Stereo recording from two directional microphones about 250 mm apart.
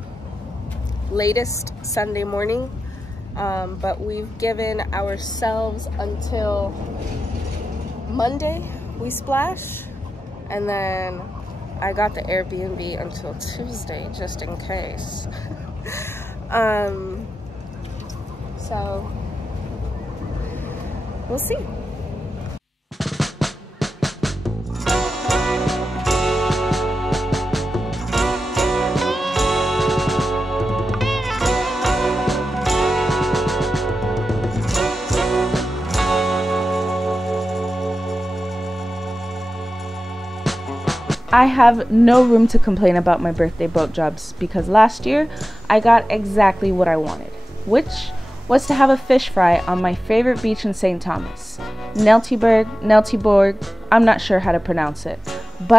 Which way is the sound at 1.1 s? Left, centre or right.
Centre.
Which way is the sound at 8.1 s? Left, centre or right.
Centre.